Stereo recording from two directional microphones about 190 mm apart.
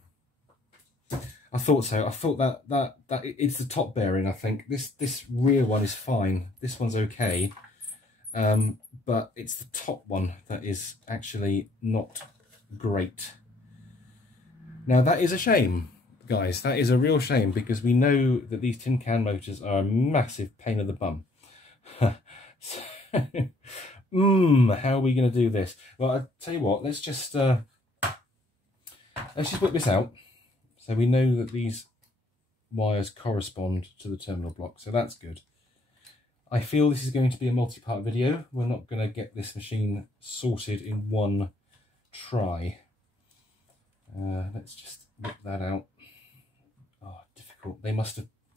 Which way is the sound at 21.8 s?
35° left (ahead or behind).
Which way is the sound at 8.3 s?
40° left (ahead or behind).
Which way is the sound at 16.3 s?
55° left (ahead or behind).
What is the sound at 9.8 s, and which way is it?
Speech, 40° left (ahead or behind).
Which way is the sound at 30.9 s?
35° left (ahead or behind).